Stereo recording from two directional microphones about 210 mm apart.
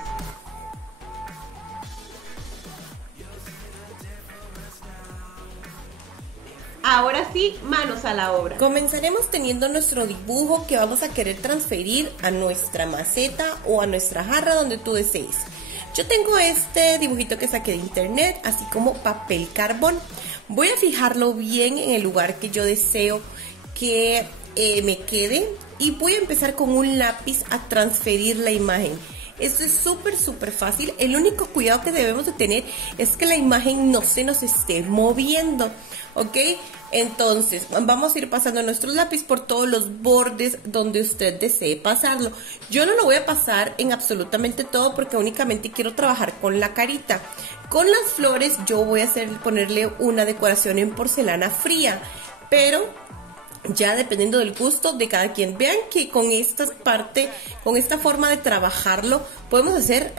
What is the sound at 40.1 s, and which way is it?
A woman's voice, 50° right (ahead or behind).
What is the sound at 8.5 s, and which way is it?
A woman's voice, 45° right (ahead or behind).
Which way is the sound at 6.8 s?
Centre (ahead or behind).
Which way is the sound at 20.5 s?
45° right (ahead or behind).